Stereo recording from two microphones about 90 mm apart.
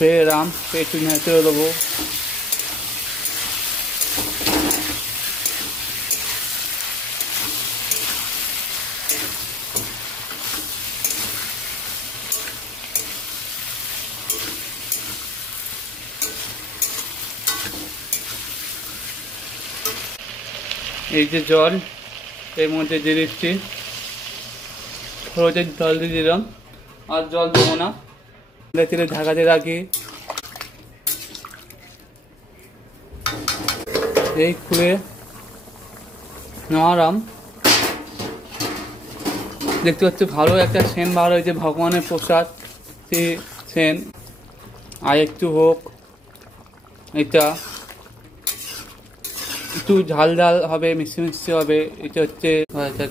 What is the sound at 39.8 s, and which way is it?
Speech, 10° right (ahead or behind).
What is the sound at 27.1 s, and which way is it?
Music, 45° left (ahead or behind).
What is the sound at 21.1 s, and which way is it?
Speech, 20° left (ahead or behind).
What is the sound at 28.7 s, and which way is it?
Speech, 20° left (ahead or behind).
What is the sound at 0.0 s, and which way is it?
Speech, 10° left (ahead or behind).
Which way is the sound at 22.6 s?
5° left (ahead or behind).